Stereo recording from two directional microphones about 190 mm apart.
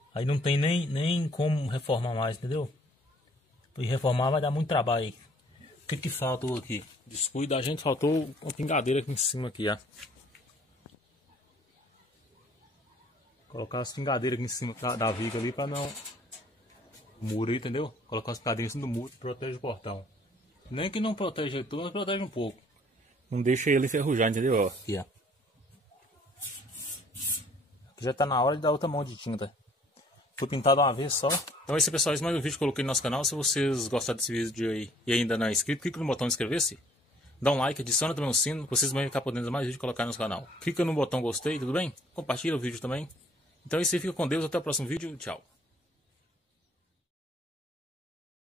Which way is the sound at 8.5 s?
40° left (ahead or behind).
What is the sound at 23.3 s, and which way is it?
Speech, 40° right (ahead or behind).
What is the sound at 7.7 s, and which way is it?
Speech, 20° left (ahead or behind).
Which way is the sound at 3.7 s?
30° left (ahead or behind).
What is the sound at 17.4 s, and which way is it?
Speech, 25° left (ahead or behind).